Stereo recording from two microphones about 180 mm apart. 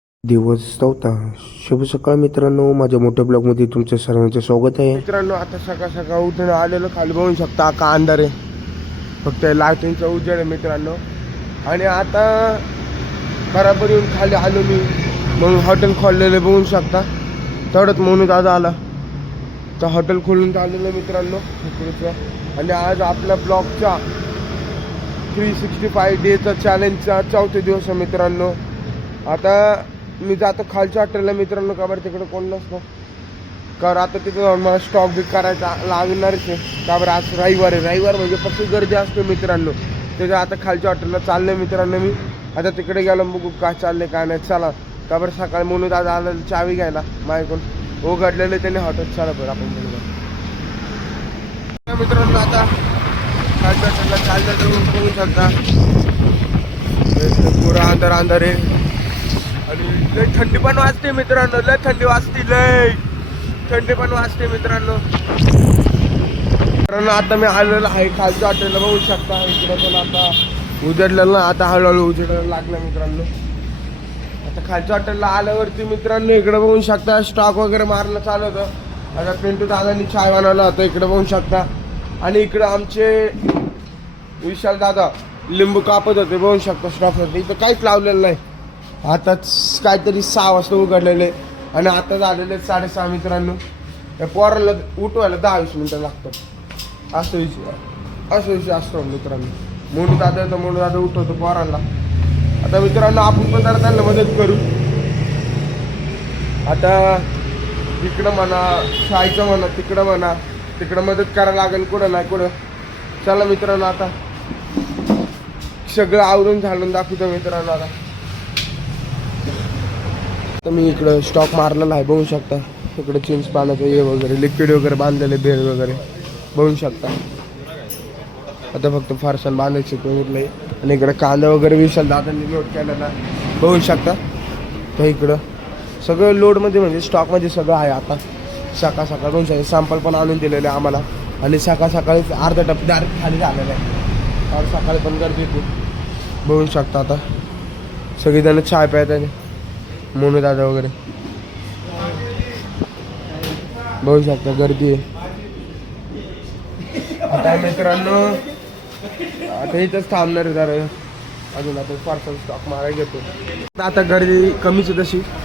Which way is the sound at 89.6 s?
20° left (ahead or behind).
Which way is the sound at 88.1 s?
45° left (ahead or behind).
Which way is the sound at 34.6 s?
25° right (ahead or behind).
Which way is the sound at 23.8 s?
10° right (ahead or behind).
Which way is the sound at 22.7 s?
15° right (ahead or behind).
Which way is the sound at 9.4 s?
15° left (ahead or behind).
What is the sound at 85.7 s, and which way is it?
A man's voice, 30° left (ahead or behind).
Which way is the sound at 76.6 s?
25° left (ahead or behind).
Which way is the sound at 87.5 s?
30° left (ahead or behind).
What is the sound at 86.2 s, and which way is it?
Speech, 15° left (ahead or behind).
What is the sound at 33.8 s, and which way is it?
Speech, centre (ahead or behind).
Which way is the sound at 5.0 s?
5° right (ahead or behind).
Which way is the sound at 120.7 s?
25° left (ahead or behind).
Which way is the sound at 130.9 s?
15° right (ahead or behind).